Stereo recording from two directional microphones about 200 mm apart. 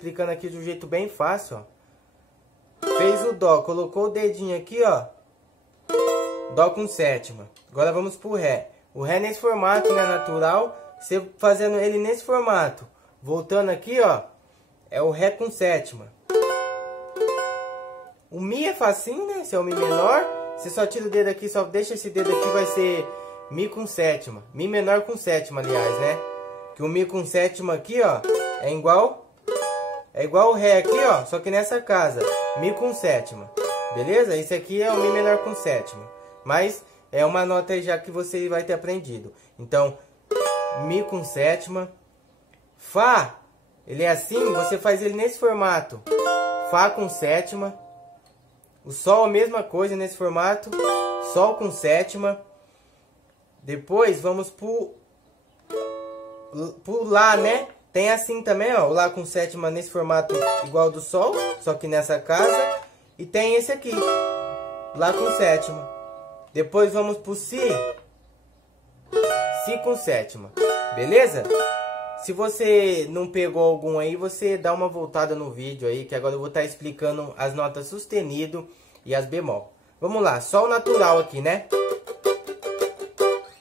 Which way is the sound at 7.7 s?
Centre (ahead or behind).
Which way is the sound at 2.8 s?
15° left (ahead or behind).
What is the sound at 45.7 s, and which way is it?
Music, 15° left (ahead or behind).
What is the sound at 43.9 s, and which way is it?
Speech, 5° left (ahead or behind).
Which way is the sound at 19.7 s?
10° left (ahead or behind).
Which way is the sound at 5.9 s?
5° left (ahead or behind).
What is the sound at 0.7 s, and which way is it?
Speech, 5° left (ahead or behind).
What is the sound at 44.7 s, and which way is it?
Speech, centre (ahead or behind).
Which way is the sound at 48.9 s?
5° left (ahead or behind).